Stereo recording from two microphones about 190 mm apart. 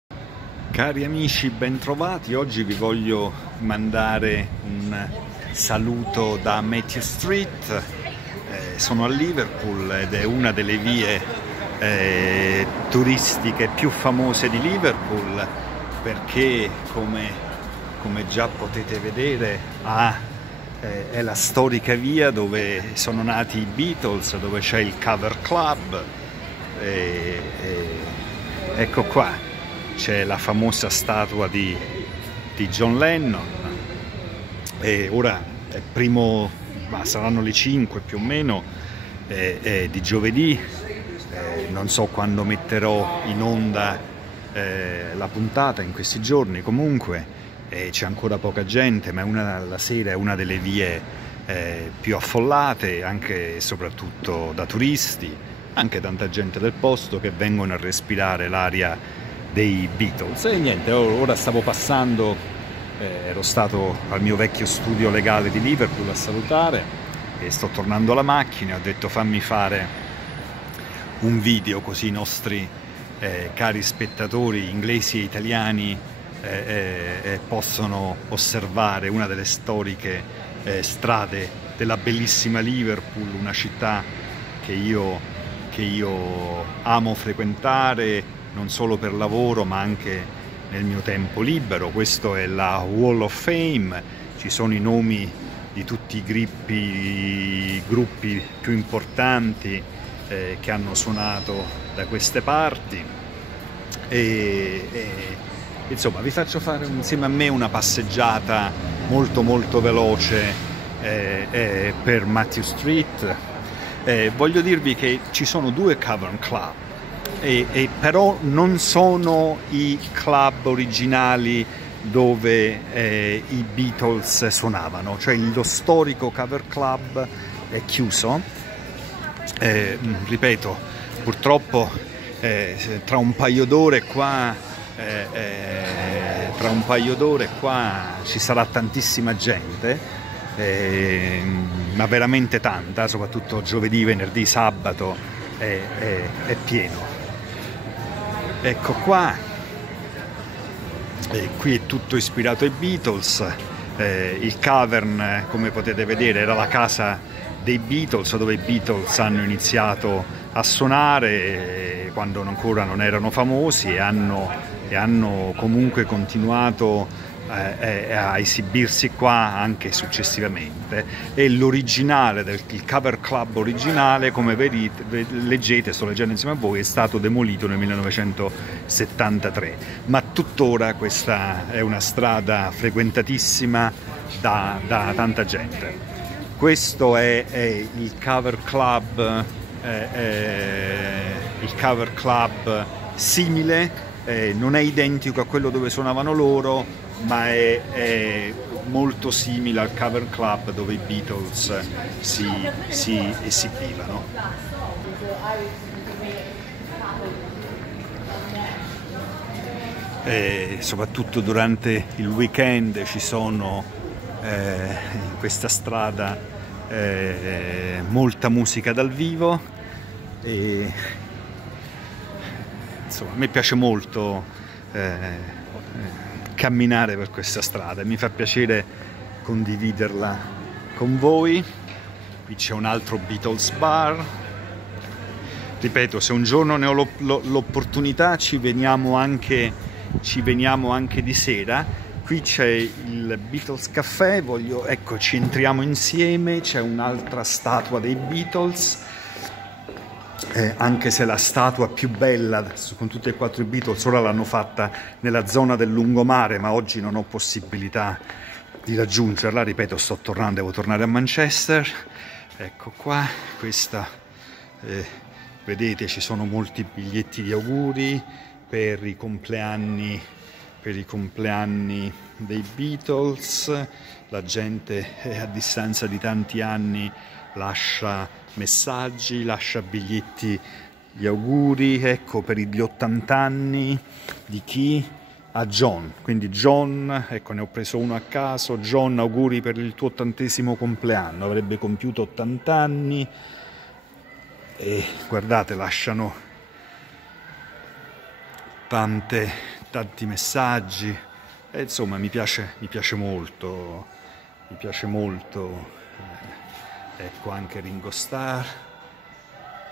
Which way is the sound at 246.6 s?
25° left (ahead or behind).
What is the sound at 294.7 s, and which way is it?
Speech, 30° left (ahead or behind).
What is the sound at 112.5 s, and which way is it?
Speech, 25° left (ahead or behind).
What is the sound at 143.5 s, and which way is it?
Speech, 25° left (ahead or behind).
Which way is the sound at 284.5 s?
30° left (ahead or behind).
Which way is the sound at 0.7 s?
5° left (ahead or behind).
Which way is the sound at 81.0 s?
5° left (ahead or behind).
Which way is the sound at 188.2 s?
5° left (ahead or behind).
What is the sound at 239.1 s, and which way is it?
Speech, 5° right (ahead or behind).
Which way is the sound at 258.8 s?
20° left (ahead or behind).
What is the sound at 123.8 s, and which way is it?
Speech, 10° left (ahead or behind).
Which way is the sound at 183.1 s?
10° left (ahead or behind).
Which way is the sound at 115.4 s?
15° right (ahead or behind).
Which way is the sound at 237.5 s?
20° left (ahead or behind).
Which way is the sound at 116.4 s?
10° left (ahead or behind).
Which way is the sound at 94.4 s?
15° left (ahead or behind).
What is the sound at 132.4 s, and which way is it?
A man's voice, 10° right (ahead or behind).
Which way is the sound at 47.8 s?
Centre (ahead or behind).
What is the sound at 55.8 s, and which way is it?
Speech, 15° right (ahead or behind).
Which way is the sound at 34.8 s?
5° right (ahead or behind).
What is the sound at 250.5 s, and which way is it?
Speech, 20° left (ahead or behind).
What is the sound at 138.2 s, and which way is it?
Speech, 15° left (ahead or behind).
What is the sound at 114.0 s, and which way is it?
Speech, 10° left (ahead or behind).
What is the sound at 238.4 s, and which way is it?
Speech, 25° left (ahead or behind).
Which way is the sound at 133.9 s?
Centre (ahead or behind).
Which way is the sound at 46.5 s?
5° left (ahead or behind).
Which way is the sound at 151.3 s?
5° left (ahead or behind).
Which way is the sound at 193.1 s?
15° left (ahead or behind).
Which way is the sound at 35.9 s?
20° right (ahead or behind).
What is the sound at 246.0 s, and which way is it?
Speech, 15° right (ahead or behind).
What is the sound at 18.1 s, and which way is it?
Speech, 10° left (ahead or behind).